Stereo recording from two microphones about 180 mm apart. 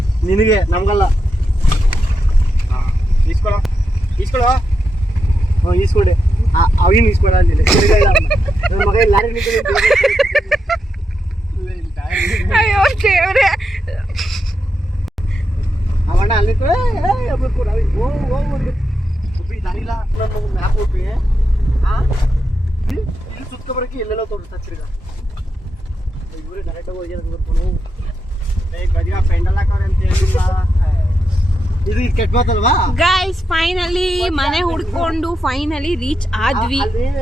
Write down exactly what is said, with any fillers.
ನಿನಗೆ ನಮ್ಗಲ್ಲ. ಈಸ್ಕೊಳ ಈಸ್ಕೊಳ ಹ್ಞೂ ಈಸ್ಕೊಡೆ ಅವಿನ ಈಸ್ಕೊಳ ಅಂದಿಲ್ಲ ನನ್ನ ಮಗ ಲಾರಿ ಅಯ್ಯೋ ದೇವ್ರೆ ಅವಣ್ಣ ಅಲ್ಲಿ ಕೂಡ ದಾರಿಲ್ಲ ನನ್ನ ಮ್ಯಾಪ್ ಹೋಗ್ವಿ ಹಾಂ ಇಲ್ಲಿ ಸುತ್ತ ಬರೋಕೆ ಎಲ್ಲೆಲ್ಲ ತೋರಿಸ್ತಾ ತಿರ್ಗ ಇವರೇ ಡೈರೆಕ್ಟಾಗಿ ಹೋಗಿ ಬರ್ಕೊಂಡು ಗದಿಗ ಪೆಂಡಲ್ ಹಾಕೋರೆ ಅಂತ ಹೇಳಿಲ್ಲ. ಇದು ಇದು ಕೆಟ್ಟ ಮಾತಲ್ವಾ ಗೈಸ್? ಫೈನಲಿ ಮನೆ ಹುಡ್ಕೊಂಡು ಫೈನಲಿ ರೀಚ್ ಆದ್ವಿ.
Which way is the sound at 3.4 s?
5° left (ahead or behind).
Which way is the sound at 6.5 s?
50° left (ahead or behind).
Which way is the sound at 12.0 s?
5° right (ahead or behind).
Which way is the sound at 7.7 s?
5° left (ahead or behind).